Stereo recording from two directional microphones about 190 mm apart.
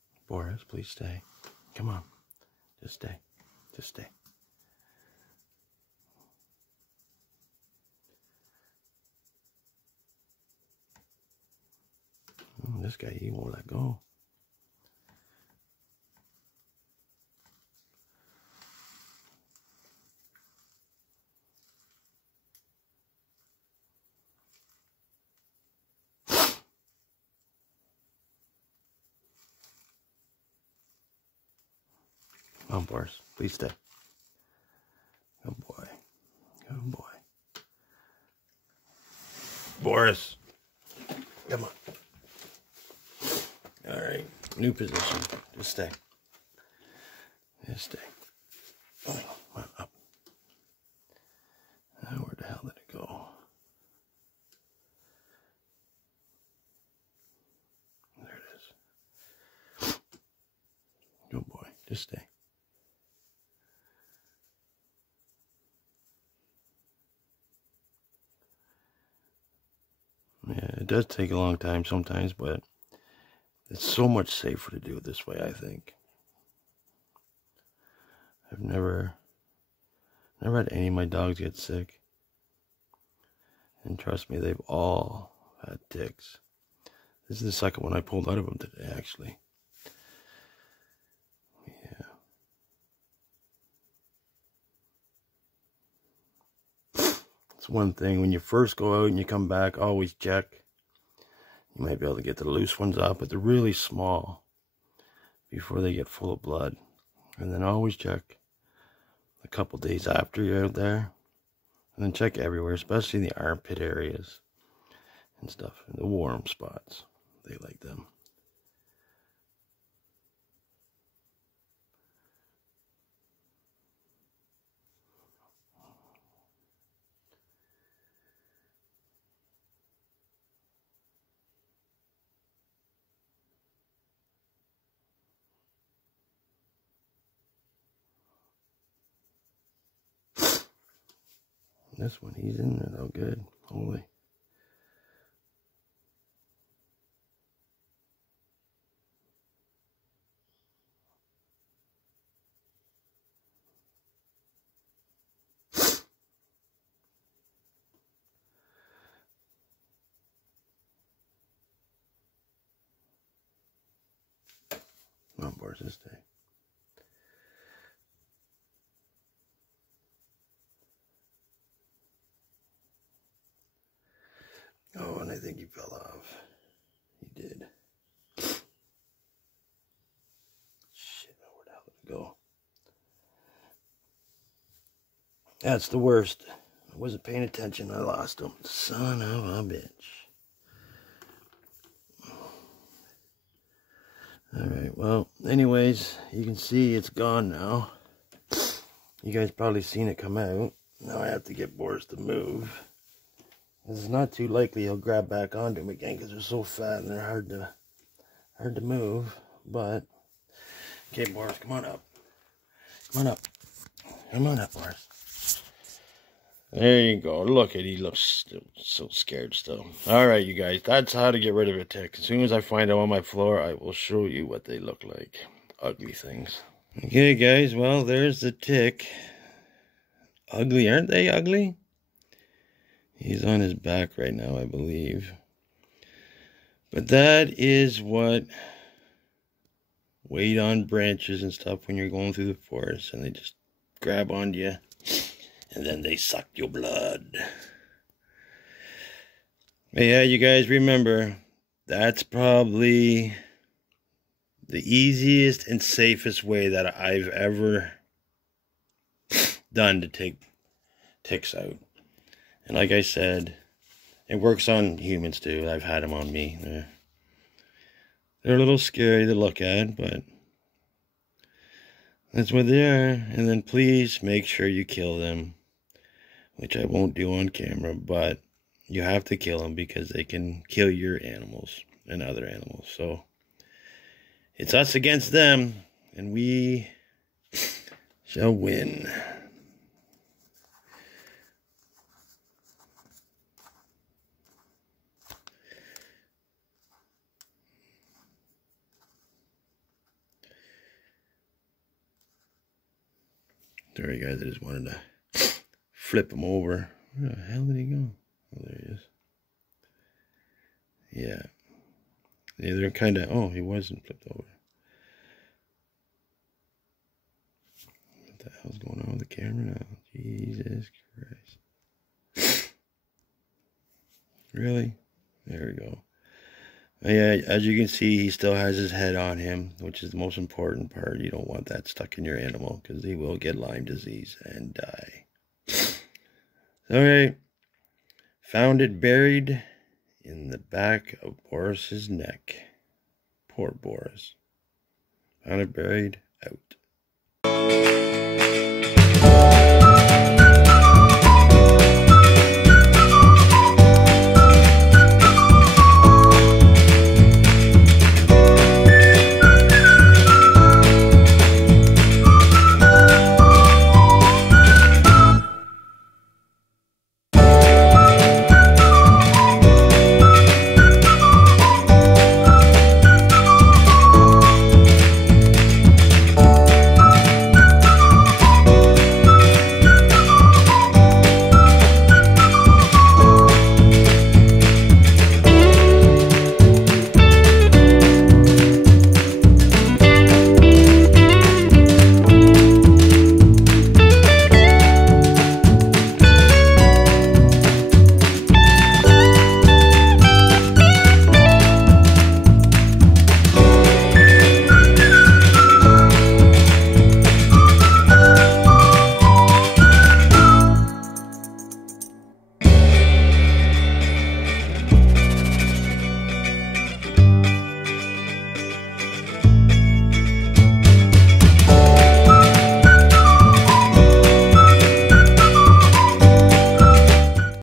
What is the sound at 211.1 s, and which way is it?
Speech, 10° left (ahead or behind).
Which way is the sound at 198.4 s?
20° right (ahead or behind).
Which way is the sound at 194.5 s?
40° left (ahead or behind).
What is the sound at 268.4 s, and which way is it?
Speech, 10° right (ahead or behind).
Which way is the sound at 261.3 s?
15° right (ahead or behind).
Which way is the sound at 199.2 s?
10° right (ahead or behind).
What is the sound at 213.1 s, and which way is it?
Speech, 20° left (ahead or behind).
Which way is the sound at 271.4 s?
10° right (ahead or behind).